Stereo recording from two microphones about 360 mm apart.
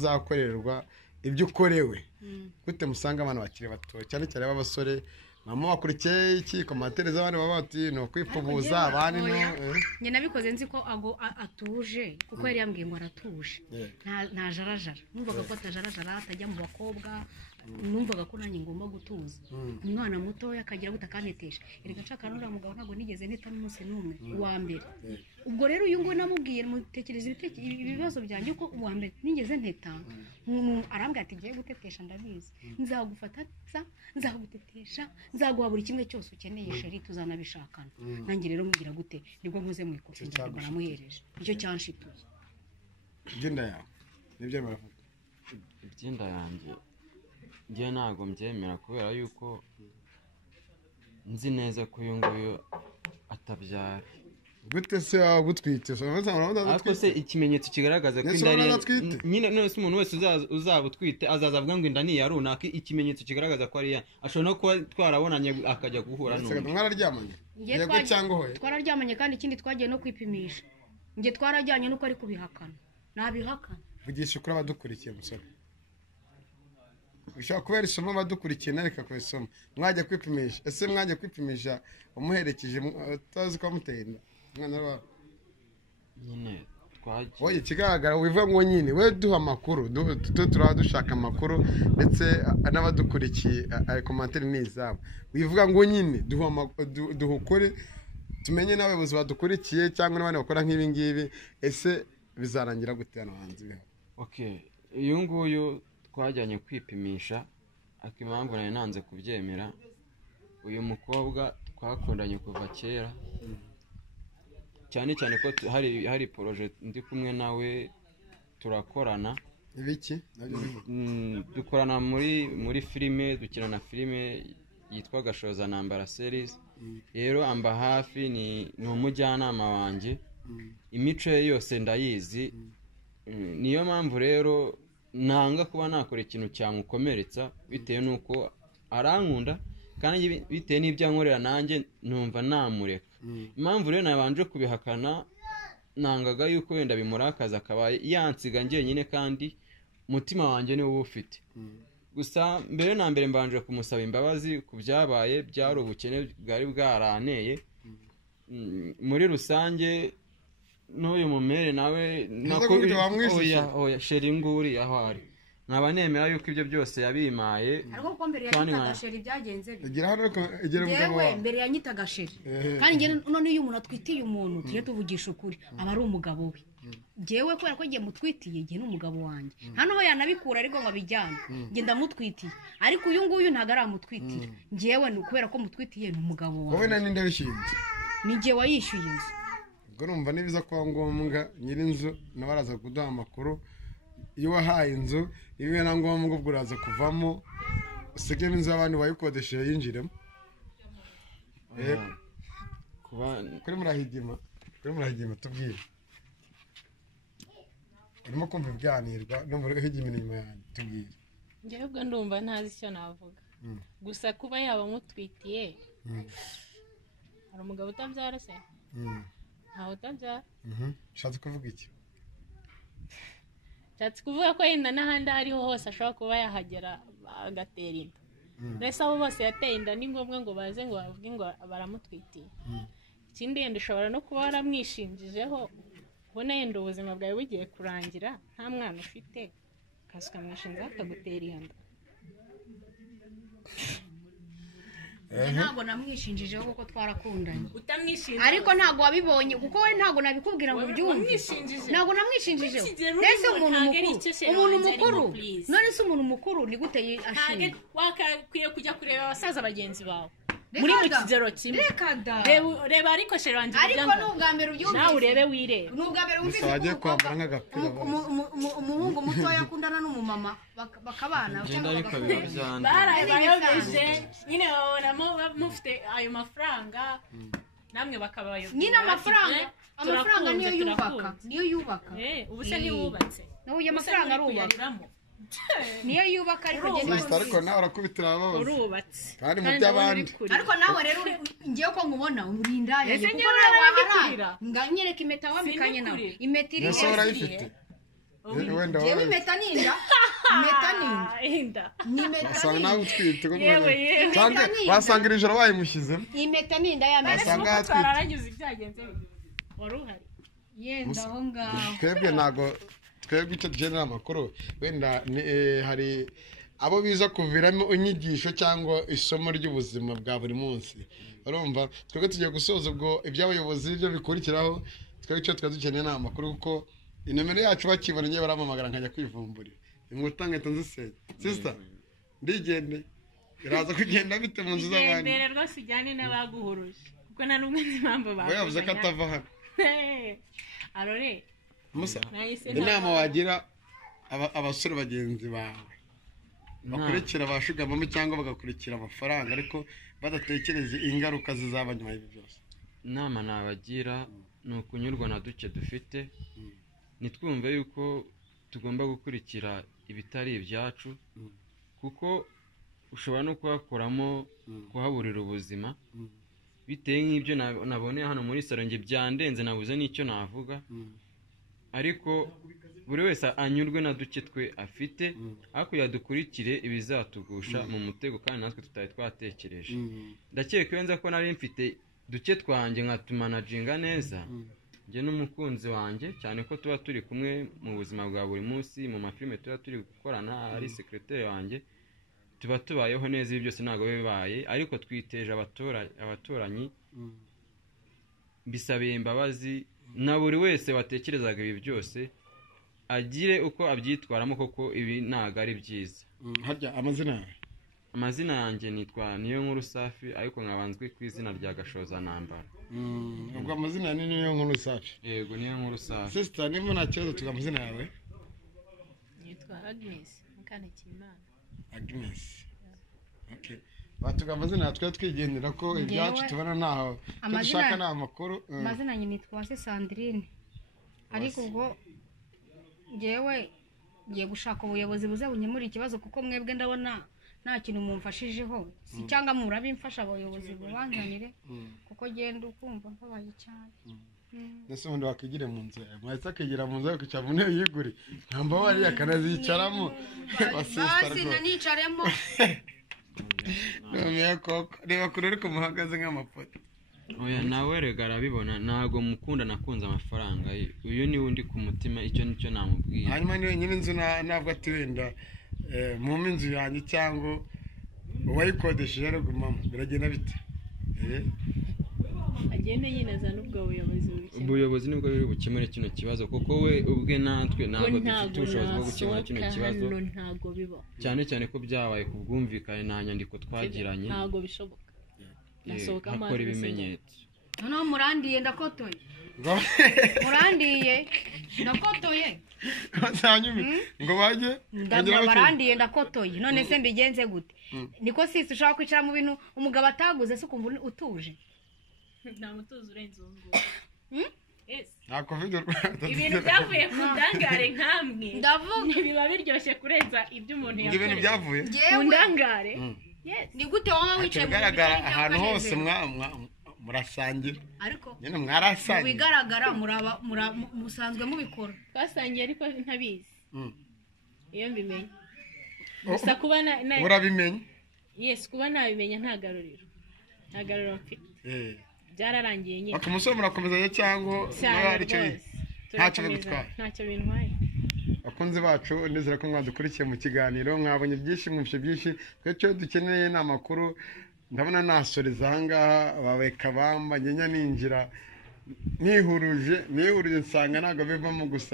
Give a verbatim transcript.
zakorerwa ibyo ukorewe gute musanga abantu bakiri bato cyane cyane b'abasore mama wakurikiye iki komantere z'abandi baba bati no kwipfubuza abandi no nye nabikoze nzi ko ago atuje kuko yari yambwiye ngo aratuje nta nta jarajara numvaga ko atajarajara atajya mu bakobwa numvaga ko nanjye ngomba gutuza umwana muto yakagira gutakanetesha erega cakanura mugabo ntago nigeze neta n'umunsi numwe uwa mbere ubwo rero uyu ngo namubwiye mutekereza ibibazo byanjye ko uwa mbere nigeze nteta arambwira ati giye gutetesha ndabizi nzagufata nzagutetesha nzaguha buri kimwe cyose ukeneye sheri tuzanabishakana nanjye rero mubwira gute nibwo nkoze mu ikofi ngo namuhereje icyo cyanshituye igenda yawe nibyo baravuga igenda yanjye ngiye ntago mbyemera kubera yuko nzi neza ko uyu nguyu atabyara gute se wagutwite ariko se ikimenyetso kigaragaza ko indari nyine none umuntu wese uzabutwite azaza avuga ngo inda ni ya runaka ikimenyetso kigaragaza ko ari ya ashobora no kuba twarabonanye akajya guhura n'umuntu mwararyamanye yego cyangwa hoye twararyamanye kandi ikindi twagiye no kwipimisha nge twarajyanye nuko ari kubihakana nabihakana vugisha ukuri abadukurikiye musore ushaka kubera isomo badukurikiye nareka ko isomo mwajya kwipimisha ese mwajya kwipimisha umuherekeje utazi ko mutenda mwana wa nyine twaje oye kigaragara wivuga ngo nyine we duha makuru turaba dushaka makuru ndetse n'abadukurikiye ari commentaire n'izabo wivuga ngo nyine duha duhukore tumenye n'abayobozi badukurikiye cyangwa n'abandi bakora nk'ibi ngibi ese bizarangira gute hano hanze biha okay uyu nguyu twajyanye kwipimisha akimpamvu nari nanze kubyemera uyu mukobwa twakundanye kuva kera cyane cyane ko hari hari project ndi kumwe nawe turakorana ibiki dukorana muri muri filime dukirana filime yitwa Gashoza Nambara series rero amba hafi ni umujyanama wanje imico yose ndayizi niyo mpamvu rero nanga kuba nakora ikintu cyamukomeretsa bitewe nuko arankunda kandi bitewe n'ibyo ankorera nanjye numva namureka impamvu rero nabanje kubihakana nangaga yuko wenda bimurakaza akaba yansiga ngiye nyine kandi mutima wanjye ni wowe ufite gusa mbere na mbere mbanje kumusaba imbabazi kubyabaye byari ubukene bwari bwaranteye muri rusange n'uyu mumere nawe nako oya oya sheri nguri aho ari nkaba nemera yuko ibyo byose yabimaye ariko ko mbere yanyitaga sheri byagenze bigira hano igera mugabo yewe mbere yanyitaga sheri kandi nge none iyo umuntu atwitiye umuntu tuye tuvugisha ukuri aba ari umugabo we jewe kwera ko ngiye mutwitiye nge n'umugabo wanjye nta naho yanabikura ariko ngo abijyane nge ndamutwitiye ariko uyu nguyu ntago ari amutwitira ngewe n'ukubera ko mutwitiye n'umugabo wawe wowe nani ndabishinze ni nge wayishyuye inzu urumva nibiza kwa ngombwa nyirinzu nabaraza kuduha amakuru iyo wahaye inzu ibe na ngombwa ubwo uraza kuvamo usige inzu abantu bayikodesheje yinjiremo eh kuba kuri murahigima kuri murahigima tubwire urimo kumva ibyanirwa no muri higima inyuma yanyu tubwire ngewe ubwo ndumva ntazi icyo navuga gusa kuba yaba mutwitiye hari umugabo utabyara se ntaho utabyara shatse kuvuga iki shatse kuvuga ko yenda n'ahandi hariho hose ashobora kuba yahagera agatera inda mbese abo bose yateye inda ni ngombwa ngo baze ngo bavuge ngo baramutwitiye ikindi yenda ushobora no kuba waramwishinjijeho ubona yenda ubuzima bwawe bugiye kurangira nta mwana ufite ukasuka mwishinja akagutera inda ntago namwishinjijeho kuko twarakundanye utamwishinje ariko ntago wabibonye kuko we ntago nabikubwira ngo byumve ntago namwishinjijeho ese umuntu mukuru umuntu mukuru none se umuntu mukuru ni gute ashinje wakakwiye kujya kureba abasaza bagenzi bawe muri mu kigero kimwe reba ariko sheranje ariko n'ubwa mbere ubyumvise nawe urebe wirebe n'ubwa mbere wumvise waje kwambara nk'agapira umuhungu muto yakundana n'umumama bakabana barabayobeje nyine babonamo mufite ayo mafaranga namwe bakabayo nyine amafaranga amafaranga niyo yubaka niyo yubaka eh ubuse ni wubatse nawe amafaranga arubaka niyo yubaka ariko ngende ariko nawe arakubitira ababo urubatse kandi mu by'abandi ariko nawe rero ngiye ko nkubona urinda yaje kuko nawe wabara nganyereka impeta wamikanye nawe impeta iri hejuru wenda yewe impeta ninda impeta ninda inda ni impeta sana nawe utwite ko cyane basangira ijoro bayimushyizemo impeta ninda yameze twararangiza ibyagenze waruhari yenda aho ngaho twebwe nago twebwe icyo general makuru wenda hari abo biza kuviramo inyigisho cyangwa isomo ry'ubuzima bwa buri munsi urumva twebwe tugiye gusoza ubwo iby'abayobozi byo bikurikiraho twebwe icyo twadukeneye na makuru kuko inomero yacu bakibonye baramamagara nkajya kwivumburira imutanga tanzise sister ndigende iraza kugenda bite mu nzu z'abandi mbere rwose ujyane n'abaguhuruje kuko na numwe n'impamvu bawe yavuze ko atava hano arore musa inama wagira abasore bagenzi bawe bakurikira bashugamamo cyangwa bagakurikira amafaranga ariko badatekereze ingaruka zizaba nyuma y'ibyo byose inama nabagira ni ukunyurwa na duke dufite nitwumve yuko tugomba gukurikira ibitari ibyacu kuko ushobora no kuhakoramo kuhaburira ubuzima biteye nk'ibyo naboneye hano muri salonge byandenze nabuze n'icyo navuga ariko buri wese anyurwe na duke twe afite ariko yadukurikire ibizatugusha mu mutego kandi natwe tutari twatekereje ndakeka yenza ko nari mfite duke twanjye nkatumanaginga neza njye n'umukunzi wanjye cyane ko tuba turi kumwe mu buzima bwa buri munsi mu mafilme tuba turi gukorana ari secrétaire wanjye tuba tubayeho neza ibi byose ntago bibaye ariko twiteje abatora abatoranyi bisabiye imbabazi na buri wese watekerezaga ibi byose agire uko abyitwaramo koko ibi ntago ari byiza harya amazina amazina yanjye nitwa niyo nkuru Safi ariko nkabanzwe ku izina rya Gashoza Nambara ubwo amazina ni niyo nkuru Safi yego niyo nkuru Safi sister nimba nta kibazo tuga amazina yawe nitwa Agnes Mukanekimana Agnes okay batuga amazina twa twigendera ko ibyacu tubana naho dushaka na amakuru amazina nyine nitwa Sandrine ariko ubwo jewe ngiye gushaka ubuyobozi buze bunyemura ikibazo kuko mwebwe ndabona nta kintu mumfashijeho si cyangwa murabimfasha abayobozi bubanzanire kuko genda ukumva mbabaye cyane ndetse undi wakigire mu nzu mwahise akigira mu nzu kucya mune yiguri nkamba wari akanazicaramo basi nanicaremo none koko reba kurere ko muhagaze nk'amapoto oya nawe regara bibona nago mukunda nakunze amafaranga uyu ni undi ku mutima icyo nicyo namubwiye hanyuma niwe nyine inzu ntabwo atwenda mu minzu yanjye cyangwa wayikodesheje aragumamo biragenda bite eh agende yinaza n'ubwo buyobozi ubuyobozi nibwo biri bukemure kino kibazo kuko we ubwe natwe ntabwo dufite ubushobozi bwo gukemura kino kibazo ntago biba cyane cyane ko byabaye kubwumvikane nta nyandiko twagiranye ntago bishoboka nasohoka akora ibimenyetso none murandiye ndakotoye murandiye ndakotoye Atanyumi ngo baje ndagira barandiye ndakotoye none se mbigenze gute niko sisi ushaka kwicara mu bintu umugabo ataguze se ukumva utuje nta mutuzo urenze ngo yes nta covid ibintu byavuye ku ndangare nkamwe ndavuga biba biryoshye kurenza ibyo umuntu yakoze ibintu byavuye ku ndangare yes ni gute wowe wicaye mugaragara ahantu hose mwa murasangira ariko nyine mwarasangira bigaragara muraba musanzwe mubikora twasangiye ariko ntabizi iyo mbimenye gusa kuba na urabimenye yes kuba nabimenya nta garuriro nta garuriro mfite eh byararangiye nyine akamusoro murakomezanya cyangwo ari cyo ntacyo bitwaye ntacyo bintwaye akunze bacu nizera ko mwadukurikiye mu kiganiro mwabonye byinshi mwumvise byinshi cyo dukeneye n'amakuru ndabona nasoreza ahangaha babaye kabamba nyenya ninjira nihuruje nihuruje nsanga ntago bivamo gusa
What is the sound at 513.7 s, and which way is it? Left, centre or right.
Speech, centre.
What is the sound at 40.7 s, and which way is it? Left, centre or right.
A woman's voice, right.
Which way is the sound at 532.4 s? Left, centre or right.
Right.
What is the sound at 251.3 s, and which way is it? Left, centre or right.
A woman's voice, centre.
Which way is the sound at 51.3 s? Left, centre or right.
Right.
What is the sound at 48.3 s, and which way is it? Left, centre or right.
A man's voice, right.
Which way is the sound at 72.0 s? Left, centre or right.
Right.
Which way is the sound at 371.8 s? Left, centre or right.
Right.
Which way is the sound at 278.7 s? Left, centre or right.
Right.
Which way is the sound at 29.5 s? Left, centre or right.
Right.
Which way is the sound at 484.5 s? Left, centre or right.
Right.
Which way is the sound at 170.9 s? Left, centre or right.
Centre.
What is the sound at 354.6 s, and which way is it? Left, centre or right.
Speech, right.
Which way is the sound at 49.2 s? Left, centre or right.
Right.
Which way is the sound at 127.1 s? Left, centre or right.
Right.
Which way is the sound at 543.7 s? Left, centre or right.
Right.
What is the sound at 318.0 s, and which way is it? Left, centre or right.
A man's voice, centre.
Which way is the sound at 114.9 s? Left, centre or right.
Centre.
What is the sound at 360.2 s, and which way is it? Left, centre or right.
A man's voice, centre.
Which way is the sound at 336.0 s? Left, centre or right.
Right.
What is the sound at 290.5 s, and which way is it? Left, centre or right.
Speech, centre.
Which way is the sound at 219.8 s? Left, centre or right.
Centre.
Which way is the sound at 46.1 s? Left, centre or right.
Right.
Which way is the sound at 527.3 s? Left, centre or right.
Centre.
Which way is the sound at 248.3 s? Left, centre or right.
Right.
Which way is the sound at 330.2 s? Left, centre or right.
Centre.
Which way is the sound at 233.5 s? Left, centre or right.
Centre.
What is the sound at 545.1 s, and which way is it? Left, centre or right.
A man's voice, right.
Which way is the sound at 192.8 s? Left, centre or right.
Left.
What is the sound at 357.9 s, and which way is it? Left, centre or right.
Speech, right.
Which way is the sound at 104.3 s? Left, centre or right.
Centre.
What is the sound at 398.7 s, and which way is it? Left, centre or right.
A man's voice, right.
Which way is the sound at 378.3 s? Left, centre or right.
Right.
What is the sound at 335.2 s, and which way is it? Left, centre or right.
Speech, centre.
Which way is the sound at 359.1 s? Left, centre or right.
Right.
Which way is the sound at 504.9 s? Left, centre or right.
Centre.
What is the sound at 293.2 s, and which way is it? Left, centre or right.
A woman's voice, right.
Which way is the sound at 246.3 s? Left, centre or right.
Right.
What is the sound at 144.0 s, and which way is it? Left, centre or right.
Speech, centre.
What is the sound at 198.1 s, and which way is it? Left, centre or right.
Speech, centre.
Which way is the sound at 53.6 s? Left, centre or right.
Right.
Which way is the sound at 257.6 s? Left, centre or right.
Centre.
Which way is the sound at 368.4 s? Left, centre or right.
Right.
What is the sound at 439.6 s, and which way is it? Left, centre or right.
Speech, right.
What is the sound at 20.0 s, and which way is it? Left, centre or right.
Speech, right.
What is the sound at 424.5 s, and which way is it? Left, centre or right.
Speech, centre.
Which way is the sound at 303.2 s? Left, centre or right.
Left.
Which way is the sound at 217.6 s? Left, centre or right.
Centre.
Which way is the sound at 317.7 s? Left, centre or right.
Right.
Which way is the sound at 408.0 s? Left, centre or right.
Right.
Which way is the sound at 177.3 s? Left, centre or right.
Right.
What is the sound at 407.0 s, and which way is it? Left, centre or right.
Speech, right.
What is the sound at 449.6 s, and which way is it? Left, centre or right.
A man's voice, centre.